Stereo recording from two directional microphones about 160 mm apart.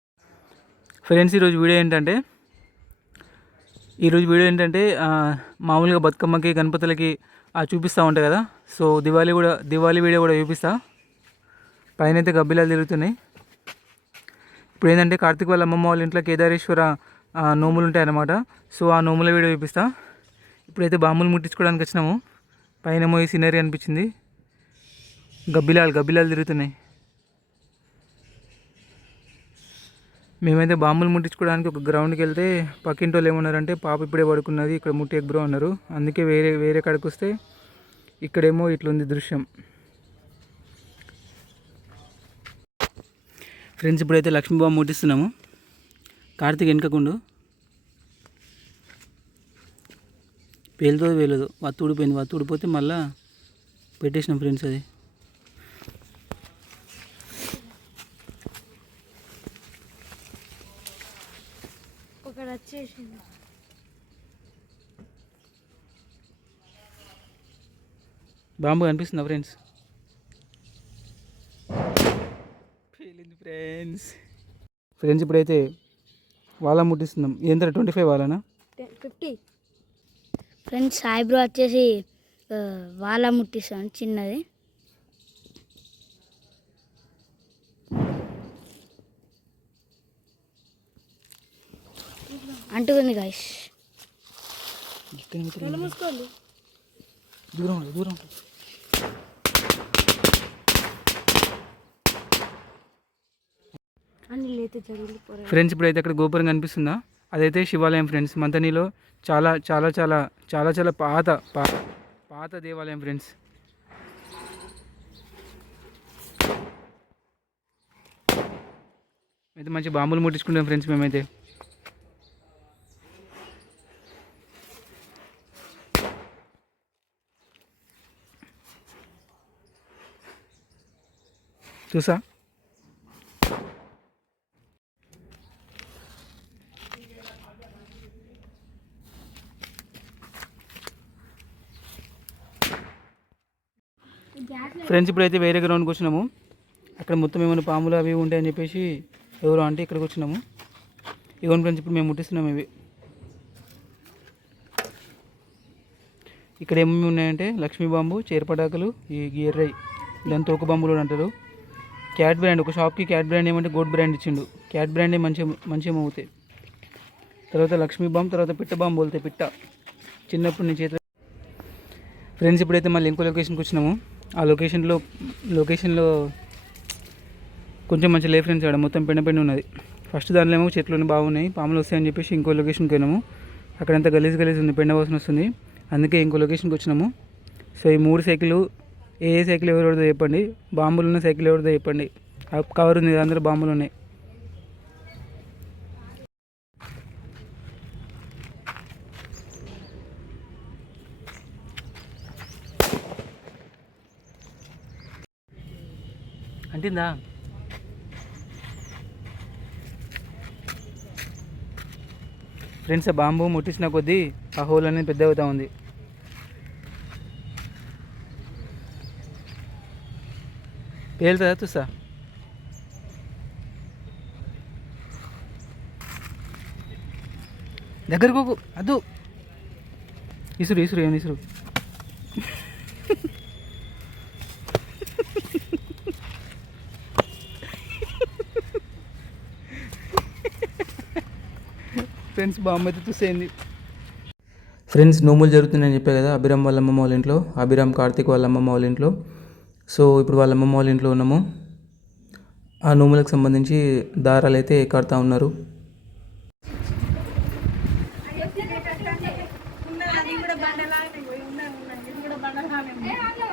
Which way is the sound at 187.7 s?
15° right (ahead or behind).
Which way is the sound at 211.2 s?
90° right.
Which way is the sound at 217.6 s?
90° right.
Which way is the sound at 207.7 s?
45° right (ahead or behind).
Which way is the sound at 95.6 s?
30° right (ahead or behind).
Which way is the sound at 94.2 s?
25° right (ahead or behind).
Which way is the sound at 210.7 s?
90° right.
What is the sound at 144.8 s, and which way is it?
Speech, 5° right (ahead or behind).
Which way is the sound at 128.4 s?
5° right (ahead or behind).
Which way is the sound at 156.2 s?
10° right (ahead or behind).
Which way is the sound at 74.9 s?
20° right (ahead or behind).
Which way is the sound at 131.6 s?
5° left (ahead or behind).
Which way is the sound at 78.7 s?
Centre (ahead or behind).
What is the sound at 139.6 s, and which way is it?
Walk, 50° right (ahead or behind).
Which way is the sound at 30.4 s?
10° right (ahead or behind).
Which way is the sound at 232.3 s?
10° right (ahead or behind).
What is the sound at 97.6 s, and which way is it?
Speech, 35° right (ahead or behind).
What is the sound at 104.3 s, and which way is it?
Speech, 35° right (ahead or behind).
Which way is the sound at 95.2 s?
35° right (ahead or behind).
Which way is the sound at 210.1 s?
70° right (ahead or behind).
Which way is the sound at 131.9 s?
5° right (ahead or behind).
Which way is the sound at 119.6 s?
10° right (ahead or behind).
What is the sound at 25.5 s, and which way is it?
A man's voice, 15° right (ahead or behind).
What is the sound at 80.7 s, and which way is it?
Speech, centre (ahead or behind).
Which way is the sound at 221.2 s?
Centre (ahead or behind).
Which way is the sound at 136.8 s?
40° right (ahead or behind).